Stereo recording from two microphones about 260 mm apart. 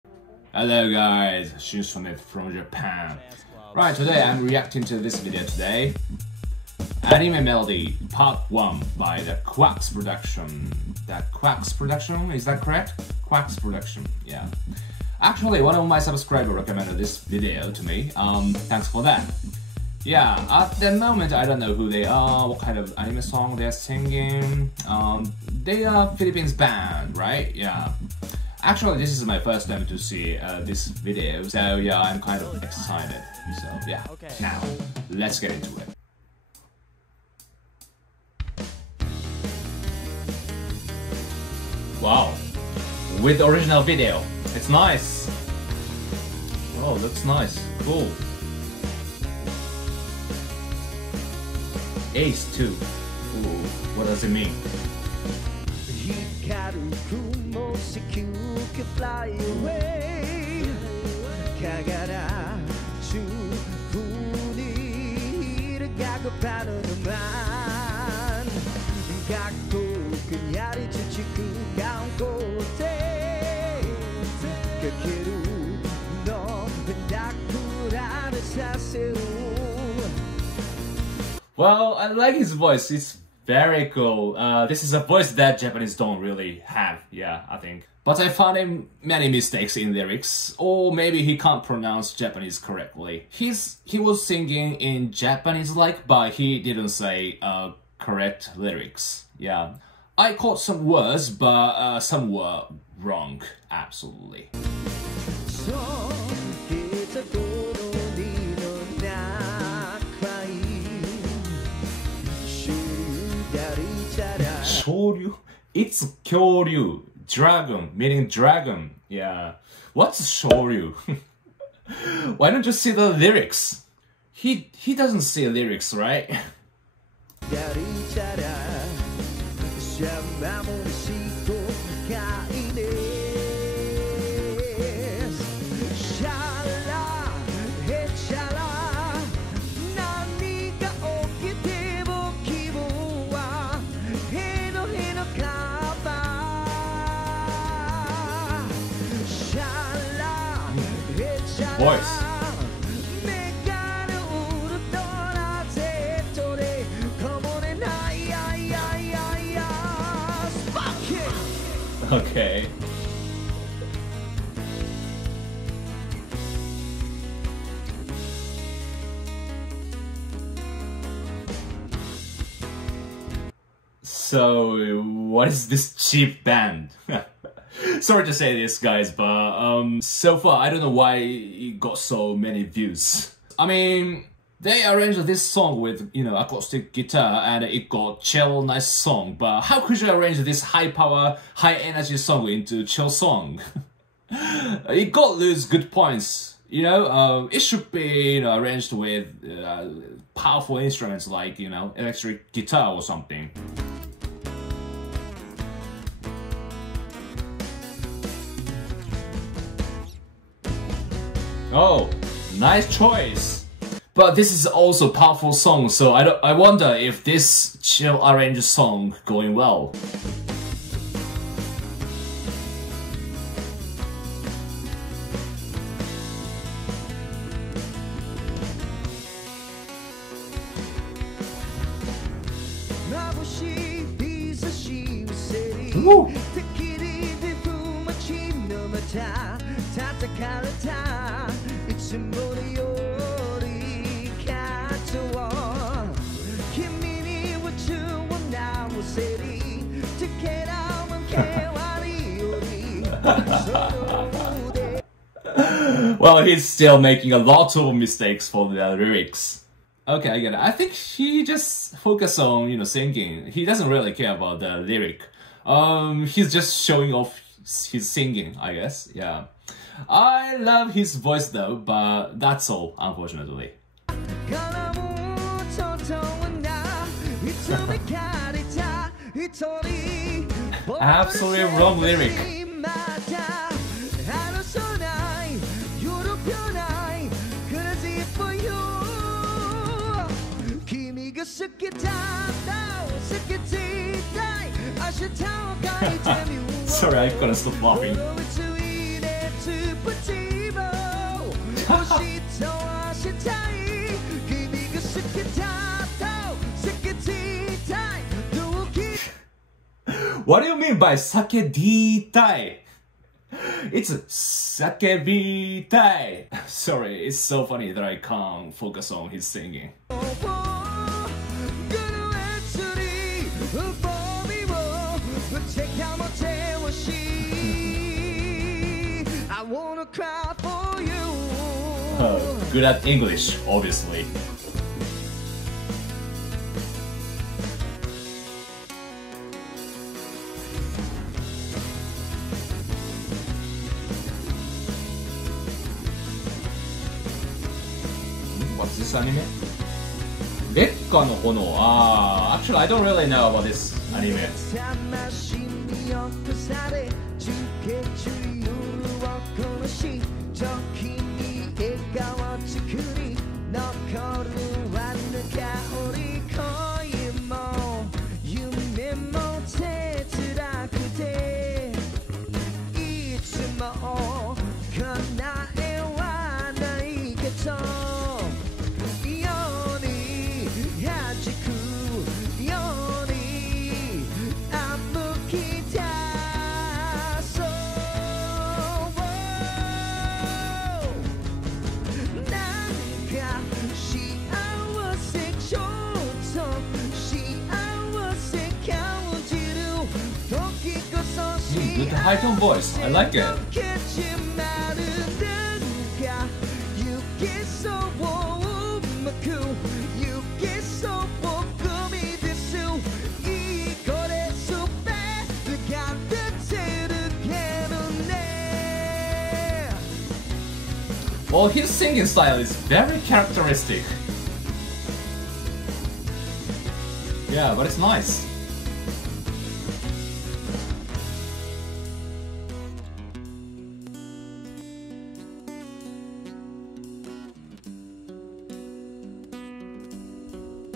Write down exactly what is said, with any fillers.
Hello guys, Shin from Japan. Right, today I'm reacting to this video today. Anime Melody Part one by the Quacks Production. The Quacks Production, is that correct? Quacks Production, yeah. Actually, one of my subscribers recommended this video to me. Um, thanks for that. Yeah, at the moment I don't know who they are, what kind of anime song they're singing. Um, they are Philippines band, right? Yeah. Actually, this is my first time to see uh, this video, so yeah, I'm kind of excited. So yeah, okay. Now let's get into it. Wow, with the original video, it's nice. Oh, looks nice, cool. Ace two. Ooh, what does it mean? Fly away. Kagara chukuni hiragago naman. Gakko kunyari chuchiku gaokote. Kakeru no pendakura saseru. Well, I like his voice. It's very cool. Uh, this is a voice that Japanese don't really have. Yeah, I think. But I found him many mistakes in lyrics, or maybe he can't pronounce Japanese correctly. He's he was singing in Japanese-like, but he didn't say uh, correct lyrics. Yeah, I caught some words, but uh, some were wrong. Absolutely. Shoryu? It's Kyoryu. Dragon, meaning dragon. Yeah. What's Shoryu? Why don't you see the lyrics? He he doesn't see lyrics, right? Voice. Okay. So, what is this cheap band? Sorry to say this, guys, but um, so far I don't know why it got so many views. I mean, they arranged this song with, you know, acoustic guitar and it got chill, nice song. But how could you arrange this high power, high energy song into chill song? It got lose good points. You know, um, it should be, you know, arranged with uh, powerful instruments like, you know, electric guitar or something. Oh, nice choice. But this is also a powerful song, so I, don't, I wonder if this chill arranged song going well. 오! Well, he's still making a lot of mistakes for the lyrics. Okay, I get it. I think he just focuses on, you know, singing. He doesn't really care about the lyric. Um, he's just showing off his singing, I guess. Yeah. I love his voice though, but that's all, unfortunately. Absolutely wrong lyric. Sorry, I couldn't stop laughing. What do you mean by sakebitai? It's sakebitai. Sorry, it's so funny that I can't focus on his singing. Oh, good at English, obviously. What's this anime? Bekka no Hono. Ah, actually, I don't really know about this anime. With the high tone voice, I like it. Well, his singing style is very characteristic. Yeah, but it's nice.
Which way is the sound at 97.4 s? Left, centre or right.
Left.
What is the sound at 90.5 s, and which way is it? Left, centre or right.
Speech, left.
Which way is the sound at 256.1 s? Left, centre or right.
Left.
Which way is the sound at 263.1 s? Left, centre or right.
Centre.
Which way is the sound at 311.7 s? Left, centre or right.
Left.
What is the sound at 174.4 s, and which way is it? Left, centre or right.
Speech, left.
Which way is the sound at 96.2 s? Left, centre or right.
Centre.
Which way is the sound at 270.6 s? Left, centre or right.
Left.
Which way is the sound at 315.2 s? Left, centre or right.
Centre.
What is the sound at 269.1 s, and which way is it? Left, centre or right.
Speech, left.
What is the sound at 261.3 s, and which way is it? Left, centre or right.
Speech, left.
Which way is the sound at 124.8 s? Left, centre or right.
Left.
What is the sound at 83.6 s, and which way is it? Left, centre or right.
Speech, left.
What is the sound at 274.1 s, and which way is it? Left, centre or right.
Music, centre.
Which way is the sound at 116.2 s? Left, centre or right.
Left.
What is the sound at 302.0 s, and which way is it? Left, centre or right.
Music, centre.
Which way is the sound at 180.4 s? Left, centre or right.
Left.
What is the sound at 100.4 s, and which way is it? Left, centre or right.
Speech, left.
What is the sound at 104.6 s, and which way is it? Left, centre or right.
Music, centre.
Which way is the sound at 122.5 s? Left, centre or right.
Left.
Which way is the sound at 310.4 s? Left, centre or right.
Left.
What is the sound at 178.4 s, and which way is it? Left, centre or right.
Mantra, left.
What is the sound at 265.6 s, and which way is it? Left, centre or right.
Speech, left.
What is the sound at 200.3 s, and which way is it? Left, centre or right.
Speech, left.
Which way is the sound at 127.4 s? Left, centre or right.
Centre.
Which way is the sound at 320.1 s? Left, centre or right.
Centre.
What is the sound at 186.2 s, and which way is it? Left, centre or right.
Speech, left.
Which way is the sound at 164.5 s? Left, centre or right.
Centre.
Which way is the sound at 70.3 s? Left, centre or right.
Centre.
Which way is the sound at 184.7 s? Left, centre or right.
Left.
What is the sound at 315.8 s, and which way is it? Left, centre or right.
Speech, left.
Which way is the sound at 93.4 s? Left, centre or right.
Left.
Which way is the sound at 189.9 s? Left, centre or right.
Left.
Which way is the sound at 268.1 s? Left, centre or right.
Centre.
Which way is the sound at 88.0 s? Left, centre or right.
Left.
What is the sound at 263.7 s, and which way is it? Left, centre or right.
Speech, left.